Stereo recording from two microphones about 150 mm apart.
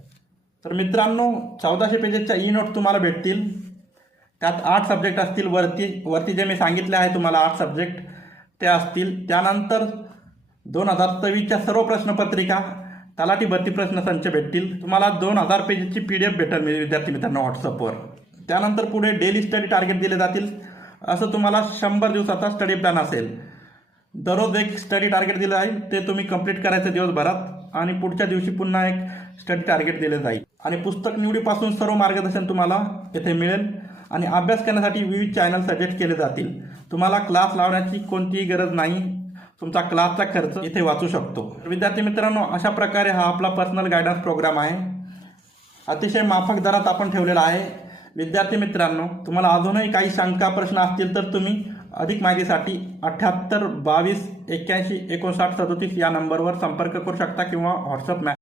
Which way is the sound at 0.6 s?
25° left (ahead or behind).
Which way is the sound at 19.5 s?
20° left (ahead or behind).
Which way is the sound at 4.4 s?
15° left (ahead or behind).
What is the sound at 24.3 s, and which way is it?
A man's voice, 20° left (ahead or behind).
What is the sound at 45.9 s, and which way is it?
A man's voice, 20° left (ahead or behind).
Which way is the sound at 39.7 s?
10° left (ahead or behind).